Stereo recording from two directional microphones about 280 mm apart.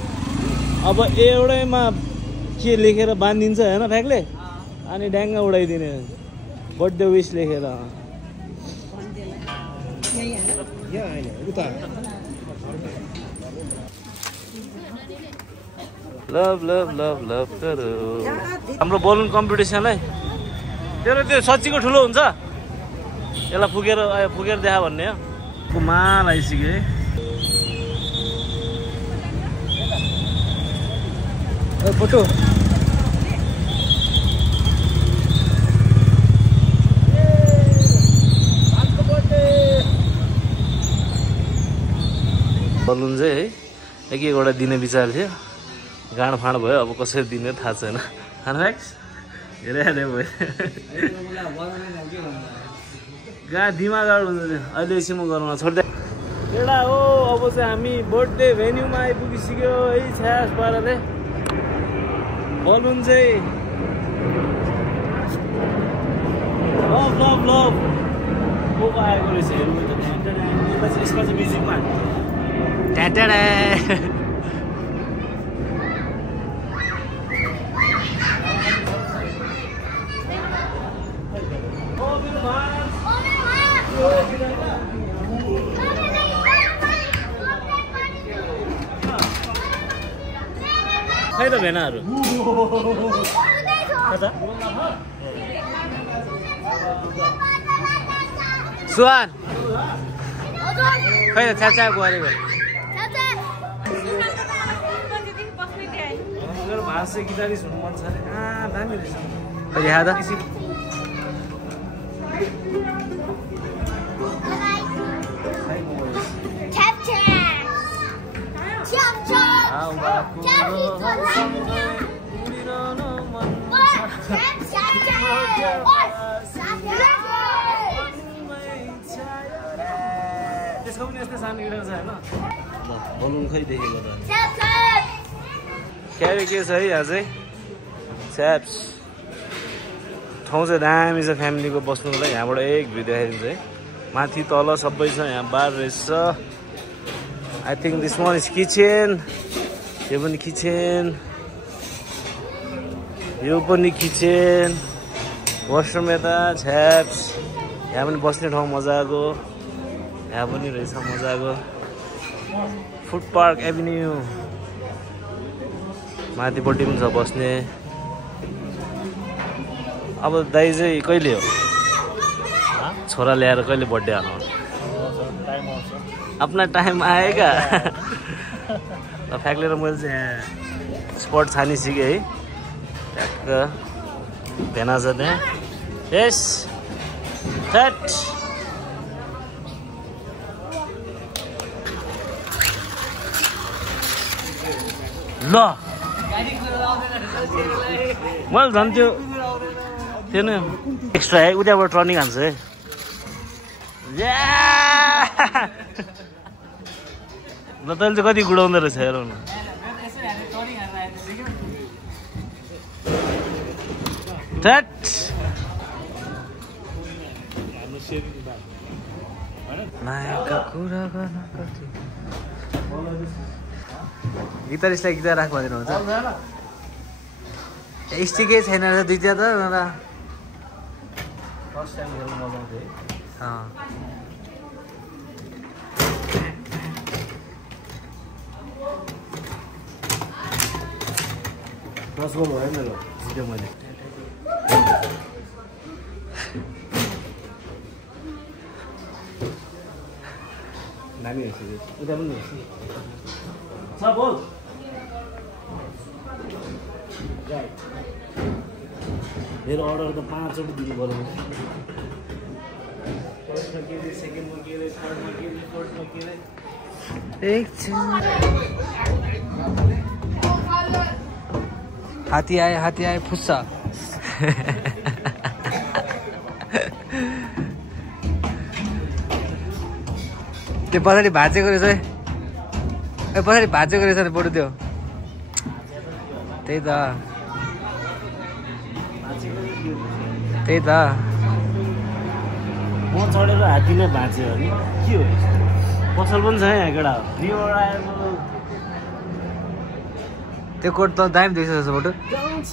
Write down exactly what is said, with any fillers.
अब एउटैमा के लेखेर बाँधिदिन्छ हैन फ्याक्ले अनि ड्याङ्गा उडाइदिने बर्थडे विश लेखेर लभ लभ लभ लभ करो हाम्रो बलुन कम्पिटिसन है तेरो त्यो सच्चीको ठुलो हुन्छ यसलाई फुकेर फुकेर देखा भन्ने हो माल आइसक्यो है फोटो बलुन चाहिँ है एक एकवटा दिने विचार थियो गाँड फाँड भयो अब कसरी दिने थाहा छैन हेरे हेरे भयो गा दिमाग हुन्छ त्यो अहिले एकछिन म गरौँ छोड्दै एउटा हो अब चाहिँ हामी बर्थडे भेन्यूमा आइपुगिसक्यो है छ्यास पाराले बलुन चाहिँ लभ लभ लभ को आएको रहेछ हेर्नु त यसमा चाहिँ म्युजिकमा ट्याटाडा खै त भेनाहरू सुहान खै त छ्याचा गरे भयो मेरो भाषा गिटारिस्ट हुनु मन छ अरे आ दामी रहेछ अहिले हादा त्यसको पनि यस्तै सानो गिटार छ होइन बलुन खै देखेको त क्यारे के छ है यहाँ चाहिँ स्याप्स ठाउँ चाहिँ दामी छ फ्यामिलीको बस्नुको लागि यहाँबाट एक भ्यू देखाइदिन्छ है माथि तल सबै छ यहाँ बार रहेछ I think this one is kitchen यो पनि किचन यो पनि किचन, वाशरुम यता छ्याप्स, यहाँ पनि बस्ने ठाउँ मजाको, यहाँ पनि रहेछ मजाको। फुड पार्क एभिन्यू माथिपट्टि पनि छ बस्ने। अब दाइ चाहिँ कहिले हो छोरा ल्याएर कहिले बर्थडे हाल्नु? अपना टाइम आएगा। फ्याक्लेर मैले चाहिँ स्पट छानिसकेँ है। ट्याक्क भेना छ त्यहाँ। यस थ्याट ल मैले झन् त्यो त्यो नै एक्स्ट्रा है। उताबाट टर्निङ हान्छ है। ल तैँले चाहिँ कति गुडाउँदो रहेछ हेरौँ न। मायाका कुरा गर्न कति गिटारिस्टलाई गिटार राख भनेर हुन्छ। स्टिकै छैन रहेछ दुईटा त नर। फर्स्ट टाइम खेल्नु मजा आउँथ्यो है। दस गोल भयो मेरो जित्यो मैले। नानी उता पनि छ बोल। मेरो अर्डर त पाँचवटा दिनु पर्यो। फर्स्टमा के अरे, सेकेन्डमा के अरे, थर्डमा के अरे, फोर्थमा के अरे। एकछिन हात्ती आए हात्ती आए फुस्सा। त्यो पछाडि भाँचेको रहेछ है। ए पछाडि भाँचेको रहेछ बरु त्यो। त्यही त त्यही त म चढेर हात्ती नै भाँच्यो नि के हो। पसल पनि छ यहाँ केटा। त्यो कोट त दामी देख्छ जस्तो फोटो।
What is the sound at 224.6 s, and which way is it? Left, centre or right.
Speech, centre.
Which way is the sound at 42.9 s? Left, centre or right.
Centre.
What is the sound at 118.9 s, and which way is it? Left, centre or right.
Music, centre.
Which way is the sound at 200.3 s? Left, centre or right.
Centre.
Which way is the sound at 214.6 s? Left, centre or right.
Centre.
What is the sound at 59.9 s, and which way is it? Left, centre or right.
A man's voice, centre.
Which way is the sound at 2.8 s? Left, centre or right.
Centre.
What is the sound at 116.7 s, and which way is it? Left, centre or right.
Children playing, left.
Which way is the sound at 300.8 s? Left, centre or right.
Centre.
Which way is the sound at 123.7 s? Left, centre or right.
Centre.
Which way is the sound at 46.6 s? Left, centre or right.
Centre.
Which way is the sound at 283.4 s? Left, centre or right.
Centre.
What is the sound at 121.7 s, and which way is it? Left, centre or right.
Speech, centre.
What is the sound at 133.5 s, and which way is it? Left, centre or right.
A man's voice, left.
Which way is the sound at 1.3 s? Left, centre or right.
Centre.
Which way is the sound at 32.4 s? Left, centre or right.
Centre.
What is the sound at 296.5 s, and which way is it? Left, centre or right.
Speech, centre.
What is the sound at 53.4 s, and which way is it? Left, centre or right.
A man's voice, centre.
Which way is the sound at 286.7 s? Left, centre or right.
Centre.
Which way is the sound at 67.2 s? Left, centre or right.
Left.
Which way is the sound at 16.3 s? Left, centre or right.
Centre.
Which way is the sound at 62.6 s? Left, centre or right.
Left.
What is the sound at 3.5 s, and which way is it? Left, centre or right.
Speech, centre.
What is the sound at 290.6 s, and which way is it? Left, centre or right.
Speech, centre.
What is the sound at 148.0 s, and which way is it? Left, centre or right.
A man's voice, centre.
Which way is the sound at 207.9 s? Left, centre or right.
Centre.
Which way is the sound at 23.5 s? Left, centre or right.
Centre.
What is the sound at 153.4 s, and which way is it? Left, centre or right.
A man's voice, centre.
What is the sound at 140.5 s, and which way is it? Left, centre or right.
A man's voice, centre.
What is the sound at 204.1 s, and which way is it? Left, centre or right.
Sheep, centre.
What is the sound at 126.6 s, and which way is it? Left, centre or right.
Children playing, centre.